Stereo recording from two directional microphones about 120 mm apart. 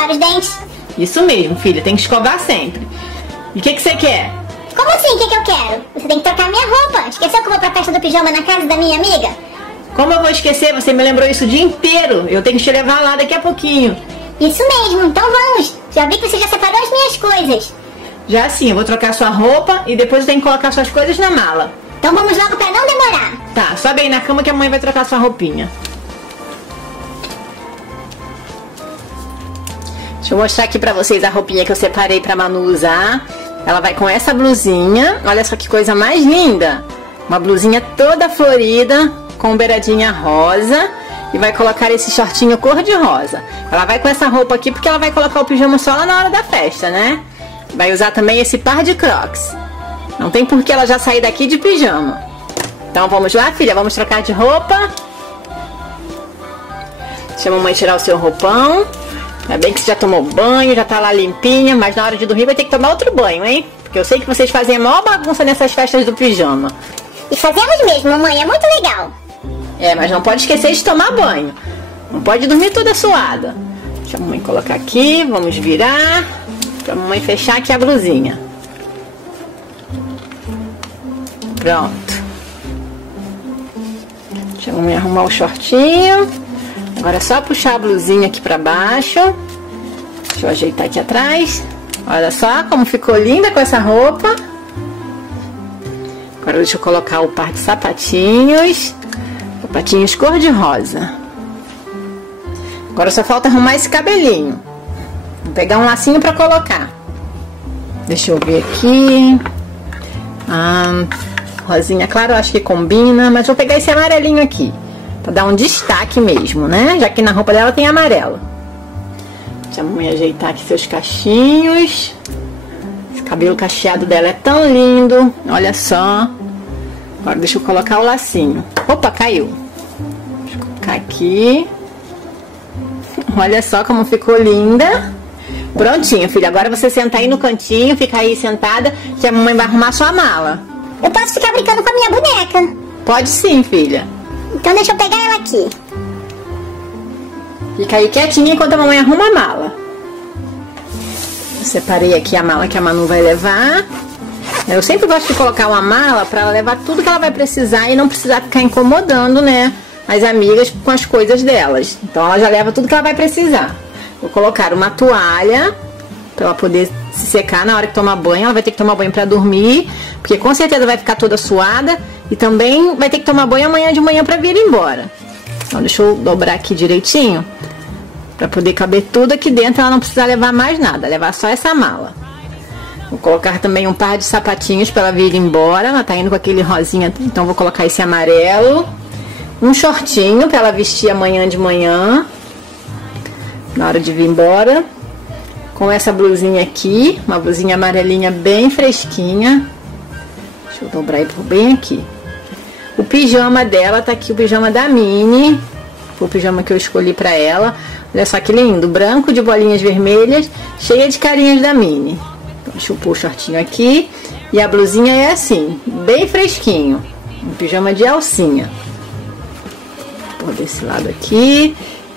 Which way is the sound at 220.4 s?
35° left (ahead or behind).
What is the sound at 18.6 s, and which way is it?
A child's voice, 40° left (ahead or behind).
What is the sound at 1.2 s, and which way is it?
Speech, 45° left (ahead or behind).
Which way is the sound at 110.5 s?
15° left (ahead or behind).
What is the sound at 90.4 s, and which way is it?
Speech, 25° left (ahead or behind).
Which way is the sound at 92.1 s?
35° left (ahead or behind).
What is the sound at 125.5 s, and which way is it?
Speech, 30° left (ahead or behind).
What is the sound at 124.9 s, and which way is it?
A woman's voice, 20° left (ahead or behind).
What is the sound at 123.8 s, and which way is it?
Speech, 40° left (ahead or behind).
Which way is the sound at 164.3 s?
30° left (ahead or behind).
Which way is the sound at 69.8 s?
30° left (ahead or behind).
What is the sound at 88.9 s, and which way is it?
Speech, 25° left (ahead or behind).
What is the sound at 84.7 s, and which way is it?
Speech, 25° left (ahead or behind).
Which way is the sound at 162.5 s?
35° left (ahead or behind).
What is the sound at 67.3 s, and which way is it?
Speech, 20° left (ahead or behind).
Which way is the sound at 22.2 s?
30° left (ahead or behind).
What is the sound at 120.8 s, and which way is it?
Speech, 15° left (ahead or behind).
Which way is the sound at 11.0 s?
45° left (ahead or behind).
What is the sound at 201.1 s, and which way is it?
Speech, 30° left (ahead or behind).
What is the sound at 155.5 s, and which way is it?
Speech, 30° left (ahead or behind).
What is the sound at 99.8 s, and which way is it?
Speech, 30° left (ahead or behind).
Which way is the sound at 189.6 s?
30° left (ahead or behind).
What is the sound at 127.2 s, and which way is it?
Speech, 30° left (ahead or behind).